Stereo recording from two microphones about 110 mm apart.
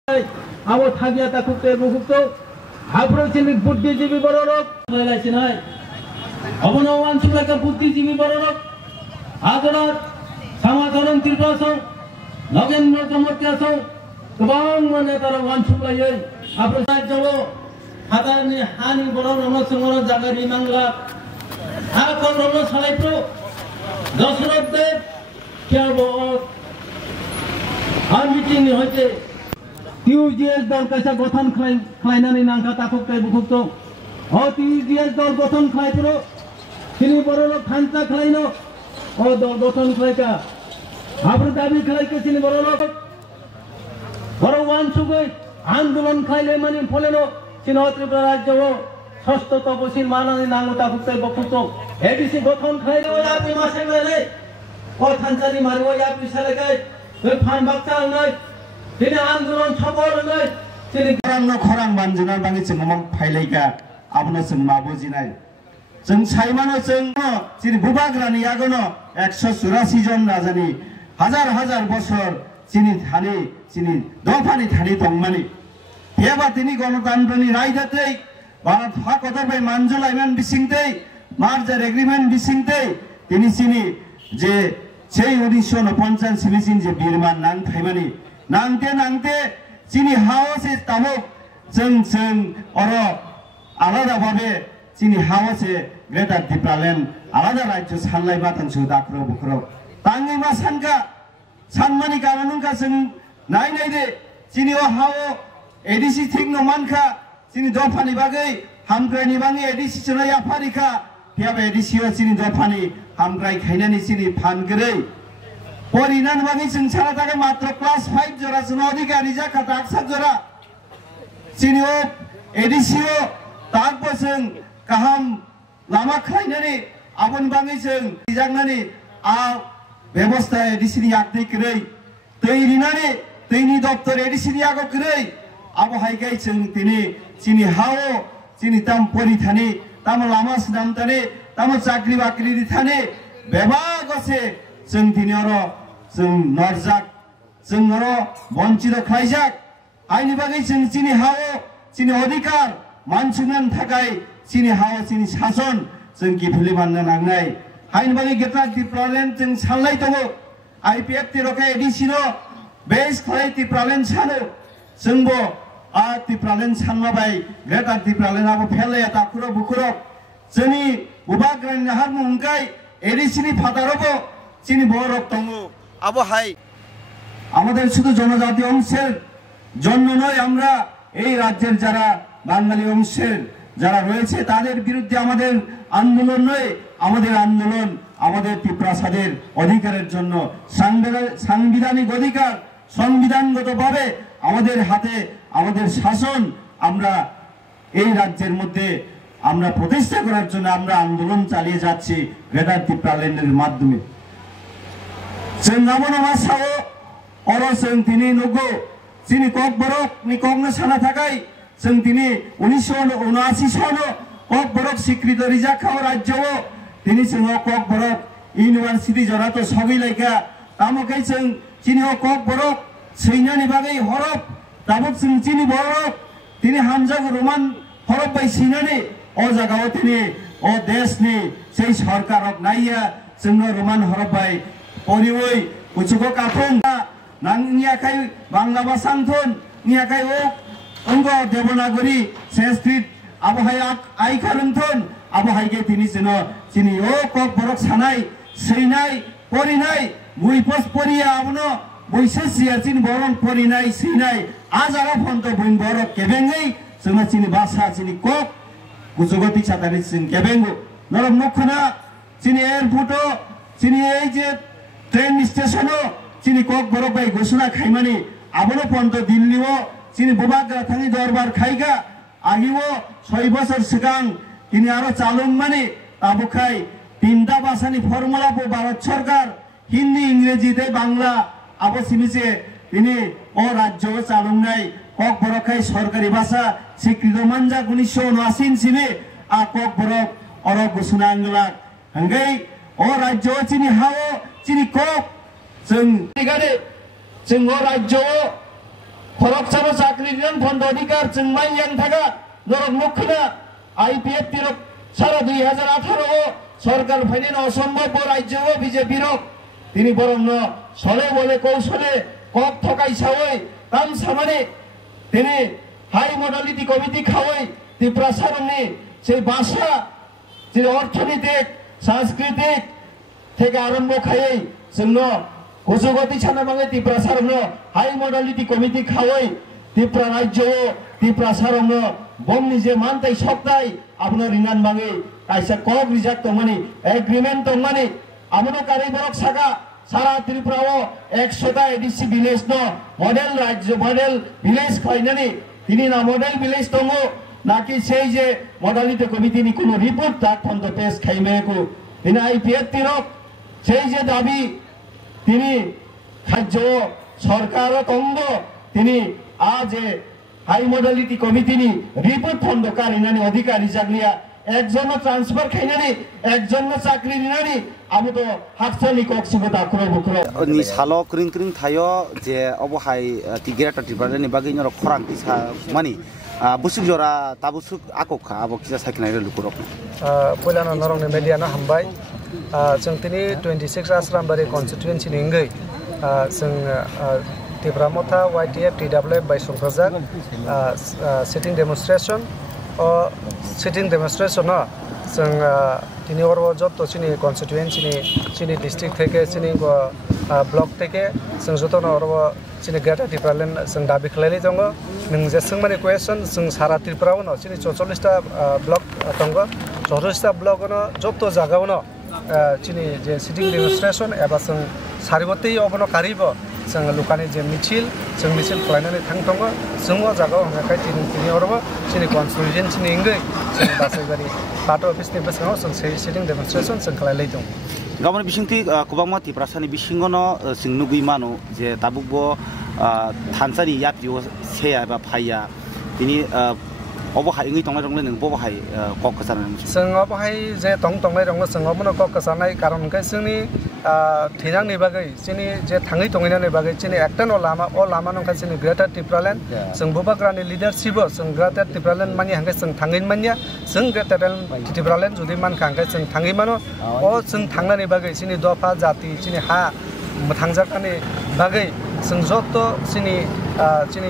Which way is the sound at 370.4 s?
35° right (ahead or behind).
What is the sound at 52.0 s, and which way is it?
A man's voice, 25° left (ahead or behind).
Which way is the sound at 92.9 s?
30° right (ahead or behind).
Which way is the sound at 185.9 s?
30° right (ahead or behind).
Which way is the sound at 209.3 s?
25° right (ahead or behind).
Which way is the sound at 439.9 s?
5° right (ahead or behind).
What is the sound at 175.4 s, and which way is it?
A man's voice, centre (ahead or behind).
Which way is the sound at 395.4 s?
5° left (ahead or behind).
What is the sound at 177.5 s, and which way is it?
A man's voice, 30° right (ahead or behind).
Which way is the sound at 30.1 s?
25° left (ahead or behind).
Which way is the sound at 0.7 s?
5° left (ahead or behind).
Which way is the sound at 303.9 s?
50° right (ahead or behind).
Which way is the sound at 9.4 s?
40° right (ahead or behind).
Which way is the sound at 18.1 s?
35° right (ahead or behind).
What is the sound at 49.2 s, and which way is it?
A man's voice, 25° left (ahead or behind).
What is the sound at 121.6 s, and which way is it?
A man's voice, 30° right (ahead or behind).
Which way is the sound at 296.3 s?
45° right (ahead or behind).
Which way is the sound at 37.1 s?
40° left (ahead or behind).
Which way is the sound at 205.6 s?
25° right (ahead or behind).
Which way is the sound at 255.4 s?
30° right (ahead or behind).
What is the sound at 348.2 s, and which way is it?
A man's voice, 50° right (ahead or behind).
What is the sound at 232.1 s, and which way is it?
A man's voice, 25° right (ahead or behind).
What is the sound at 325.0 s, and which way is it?
A man's voice, 50° right (ahead or behind).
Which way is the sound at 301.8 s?
50° right (ahead or behind).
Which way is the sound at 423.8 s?
10° left (ahead or behind).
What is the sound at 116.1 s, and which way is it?
A man's voice, 30° right (ahead or behind).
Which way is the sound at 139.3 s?
30° right (ahead or behind).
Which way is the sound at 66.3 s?
30° right (ahead or behind).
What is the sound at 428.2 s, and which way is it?
Speech, 35° right (ahead or behind).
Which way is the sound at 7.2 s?
45° right (ahead or behind).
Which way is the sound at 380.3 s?
Centre (ahead or behind).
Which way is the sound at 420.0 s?
10° right (ahead or behind).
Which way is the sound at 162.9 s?
30° right (ahead or behind).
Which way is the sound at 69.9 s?
30° right (ahead or behind).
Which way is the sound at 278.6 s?
30° right (ahead or behind).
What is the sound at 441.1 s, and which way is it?
Speech, 5° right (ahead or behind).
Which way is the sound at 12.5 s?
50° right (ahead or behind).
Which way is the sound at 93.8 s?
30° right (ahead or behind).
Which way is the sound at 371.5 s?
35° right (ahead or behind).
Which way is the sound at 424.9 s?
5° right (ahead or behind).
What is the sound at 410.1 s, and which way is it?
Speech, 5° right (ahead or behind).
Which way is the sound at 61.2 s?
30° right (ahead or behind).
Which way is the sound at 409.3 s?
15° left (ahead or behind).